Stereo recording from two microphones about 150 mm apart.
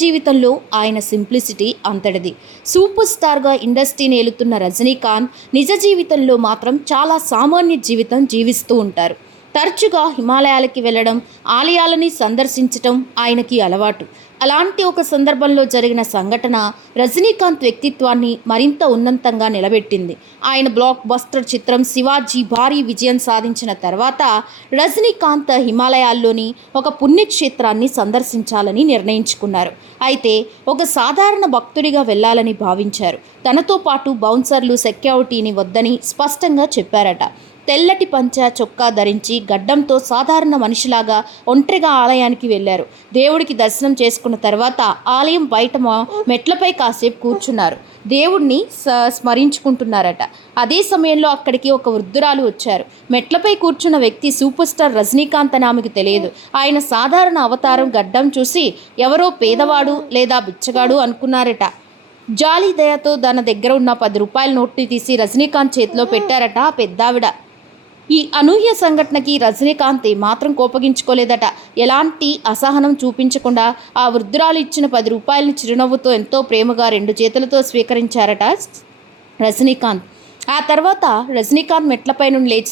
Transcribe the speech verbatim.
జీవితంలో ఆయన simplicity అంతటిది. Super స్టార్గా ఇండస్ట్రీని ఏలుతున్న రజనీకాంత్ నిజ జీవితంలో మాత్రం చాలా సామాన్య జీవితం జీవిస్తూ ఉంటారు. తరచుగా హిమాలయాలకి వెళ్ళడం, ఆలయాలని సందర్శించటం ఆయనకి అలవాటు. అలాంటి ఒక సందర్భంలో జరిగిన సంఘటన రజనీకాంత్ వ్యక్తిత్వాన్ని మరింత ఉన్నతంగా నిలబెట్టింది. ఆయన బ్లాక్ బస్టర్ చిత్రం శివాజీ భారీ విజయం సాధించిన తర్వాత రజనీకాంత్ హిమాలయాల్లోని ఒక పుణ్యక్షేత్రాన్ని సందర్శించాలని నిర్ణయించుకున్నారు. అయితే ఒక సాధారణ భక్తుడిగా వెళ్ళాలని భావించారు. తనతో పాటు బౌన్సర్లు సెక్యూరిటీని వద్దని స్పష్టంగా చెప్పారట. తెల్లటి పంచ చొక్కా ధరించి గడ్డంతో సాధారణ మనిషిలాగా ఒంటరిగా ఆలయానికి వెళ్ళారు. దేవుడికి దర్శనం చేసుకున్న తర్వాత ఆలయం బయట మెట్లపై కాసేపు కూర్చున్నారు. దేవుడిని స్మరించుకుంటున్నారట. అదే సమయంలో అక్కడికి ఒక వృద్ధురాలు వచ్చారు. మెట్లపై కూర్చున్న వ్యక్తి సూపర్ స్టార్ రజనీకాంత్ అని ఆమెకు తెలియదు. ఆయన సాధారణ అవతారం గడ్డం చూసి ఎవరో పేదవాడు లేదా బిచ్చగాడు అనుకున్నారట. జాలి దయతో తన దగ్గర ఉన్న పది రూపాయల నోట్ని తీసి రజనీకాంత్ చేతిలో పెట్టారట ఆ పెద్దావిడ. ఈ అనూహ్య సంఘటనకి రజనీకాంత్ మాత్రం కోపగించుకోలేదట. ఎలాంటి అసహనం చూపించకుండా ఆ వృద్ధురాలు ఇచ్చిన పది రూపాయలని చిరునవ్వుతో ఎంతో ప్రేమగా రెండు చేతులతో స్వీకరించారట రజనీకాంత్. ఆ తర్వాత రజనీకాంత్ మెట్లపై నుండి లేచి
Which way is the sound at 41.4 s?
45° right (ahead or behind).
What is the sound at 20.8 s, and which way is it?
A woman's voice, 50° right (ahead or behind).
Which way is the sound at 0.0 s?
55° right (ahead or behind).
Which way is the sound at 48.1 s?
50° right (ahead or behind).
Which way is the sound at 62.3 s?
45° right (ahead or behind).